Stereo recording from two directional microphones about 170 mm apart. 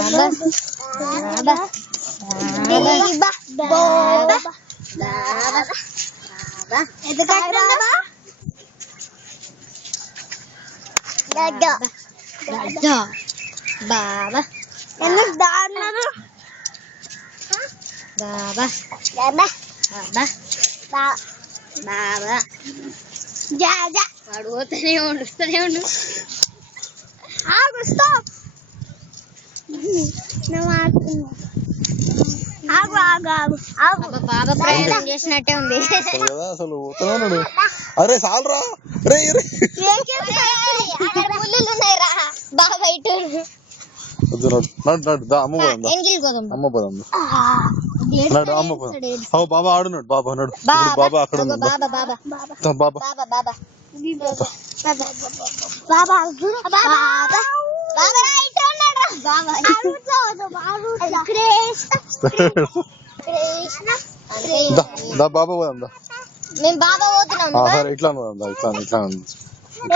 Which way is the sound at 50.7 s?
10° left (ahead or behind).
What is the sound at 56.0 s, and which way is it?
Speech, 25° left (ahead or behind).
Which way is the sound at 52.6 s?
40° left (ahead or behind).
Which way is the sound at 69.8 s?
5° left (ahead or behind).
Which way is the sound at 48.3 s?
35° left (ahead or behind).